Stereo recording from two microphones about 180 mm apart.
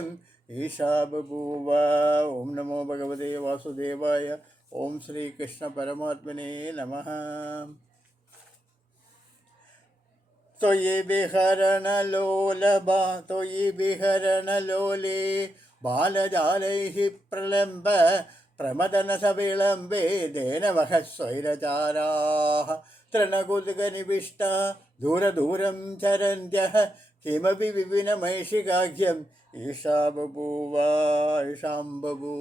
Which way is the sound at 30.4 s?
20° right (ahead or behind).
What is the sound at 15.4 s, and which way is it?
Mantra, 10° left (ahead or behind).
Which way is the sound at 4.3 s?
10° left (ahead or behind).